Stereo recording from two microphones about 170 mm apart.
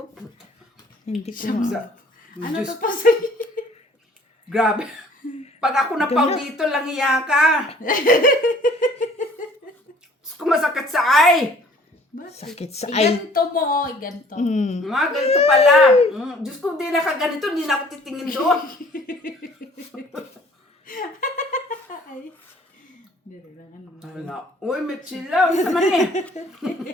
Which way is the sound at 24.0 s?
Centre (ahead or behind).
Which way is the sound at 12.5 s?
40° left (ahead or behind).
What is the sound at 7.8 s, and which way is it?
Laughter, 55° left (ahead or behind).